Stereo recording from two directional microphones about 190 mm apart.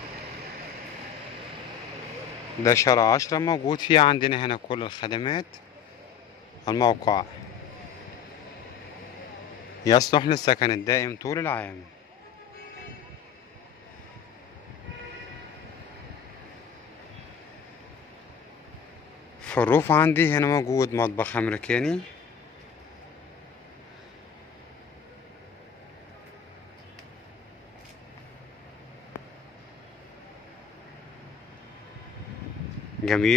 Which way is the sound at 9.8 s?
20° left (ahead or behind).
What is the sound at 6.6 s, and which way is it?
Speech, 20° left (ahead or behind).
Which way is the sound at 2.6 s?
15° left (ahead or behind).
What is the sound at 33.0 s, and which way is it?
Speech, centre (ahead or behind).